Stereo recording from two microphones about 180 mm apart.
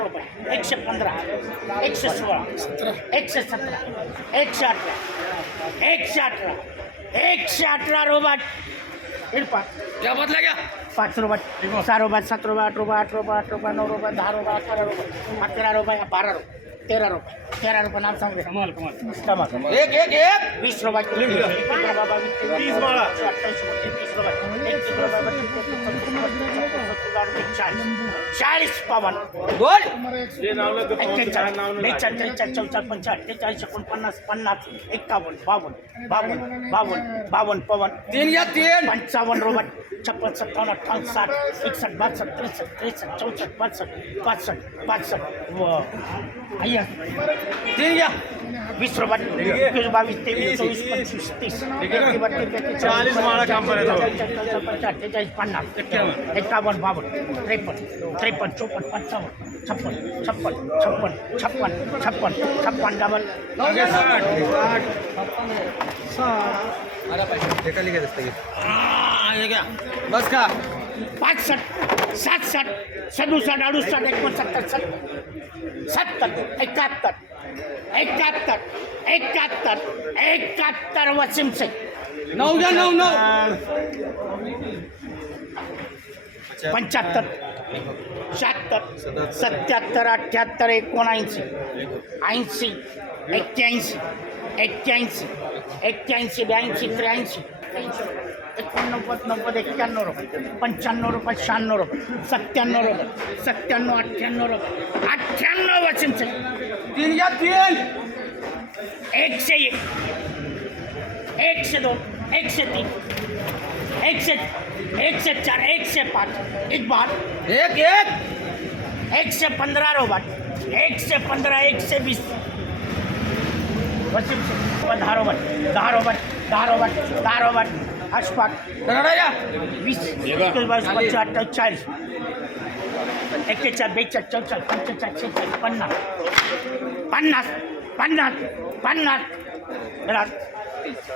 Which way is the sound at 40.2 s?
40° left (ahead or behind).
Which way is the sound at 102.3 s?
40° left (ahead or behind).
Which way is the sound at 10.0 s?
30° left (ahead or behind).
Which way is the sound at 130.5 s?
15° left (ahead or behind).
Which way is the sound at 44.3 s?
30° left (ahead or behind).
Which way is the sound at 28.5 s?
25° left (ahead or behind).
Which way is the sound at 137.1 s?
15° left (ahead or behind).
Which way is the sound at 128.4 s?
15° left (ahead or behind).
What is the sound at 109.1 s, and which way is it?
A woman's voice, 60° left (ahead or behind).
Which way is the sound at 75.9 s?
35° left (ahead or behind).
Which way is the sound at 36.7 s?
25° left (ahead or behind).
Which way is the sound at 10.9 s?
20° left (ahead or behind).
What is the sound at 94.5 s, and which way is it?
A man's voice, 45° left (ahead or behind).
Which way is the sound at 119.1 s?
25° left (ahead or behind).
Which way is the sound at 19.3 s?
25° left (ahead or behind).